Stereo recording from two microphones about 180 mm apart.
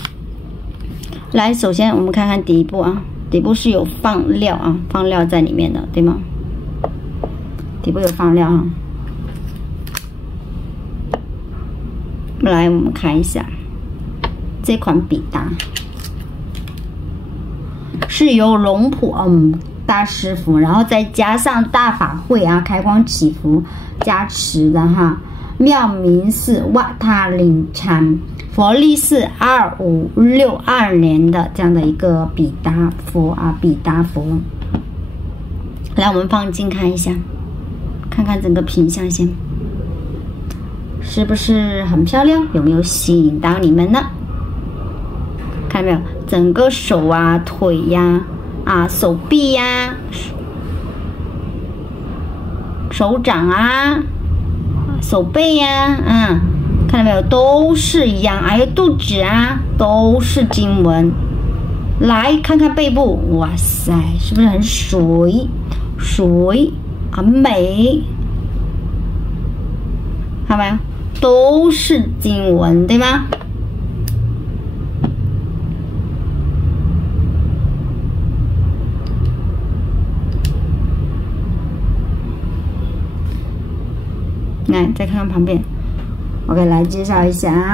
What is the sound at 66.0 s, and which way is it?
A woman's voice, centre (ahead or behind).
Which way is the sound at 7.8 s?
15° right (ahead or behind).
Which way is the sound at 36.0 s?
Centre (ahead or behind).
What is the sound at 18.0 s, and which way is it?
A woman's voice, 5° right (ahead or behind).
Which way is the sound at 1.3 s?
5° left (ahead or behind).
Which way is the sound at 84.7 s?
Centre (ahead or behind).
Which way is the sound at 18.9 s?
15° right (ahead or behind).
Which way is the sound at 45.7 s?
5° left (ahead or behind).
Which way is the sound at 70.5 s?
5° left (ahead or behind).